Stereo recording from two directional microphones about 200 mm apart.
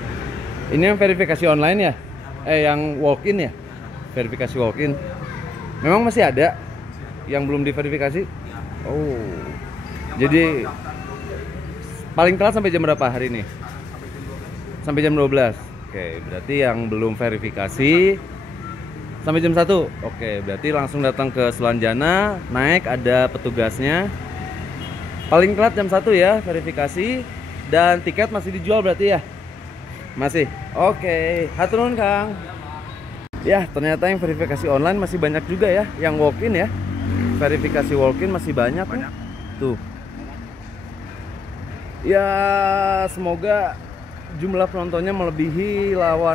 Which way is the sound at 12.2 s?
15° right (ahead or behind).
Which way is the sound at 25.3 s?
10° right (ahead or behind).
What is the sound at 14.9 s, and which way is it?
Speech, 20° right (ahead or behind).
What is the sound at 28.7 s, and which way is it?
A man's voice, 30° right (ahead or behind).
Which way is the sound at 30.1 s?
10° right (ahead or behind).